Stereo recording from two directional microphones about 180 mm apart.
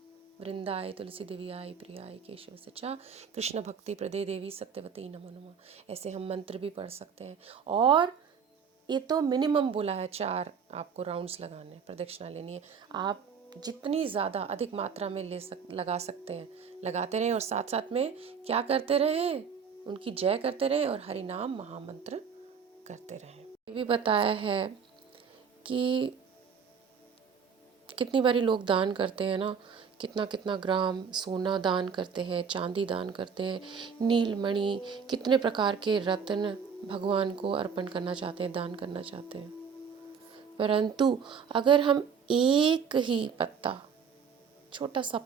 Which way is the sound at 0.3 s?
30° right (ahead or behind).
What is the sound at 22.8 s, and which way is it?
Speech, 40° right (ahead or behind).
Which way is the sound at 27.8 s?
30° right (ahead or behind).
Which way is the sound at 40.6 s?
30° right (ahead or behind).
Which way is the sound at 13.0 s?
25° right (ahead or behind).